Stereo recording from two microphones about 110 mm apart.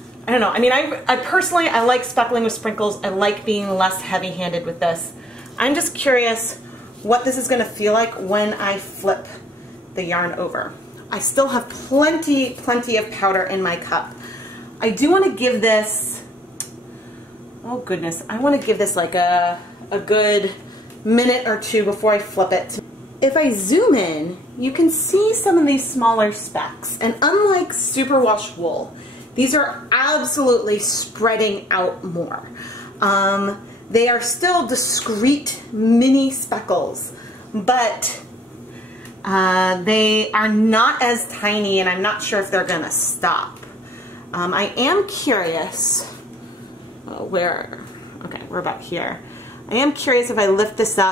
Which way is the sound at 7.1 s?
30° left (ahead or behind).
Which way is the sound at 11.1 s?
35° left (ahead or behind).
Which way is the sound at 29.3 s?
45° left (ahead or behind).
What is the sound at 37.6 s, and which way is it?
Speech, 20° left (ahead or behind).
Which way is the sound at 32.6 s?
30° left (ahead or behind).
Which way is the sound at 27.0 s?
45° left (ahead or behind).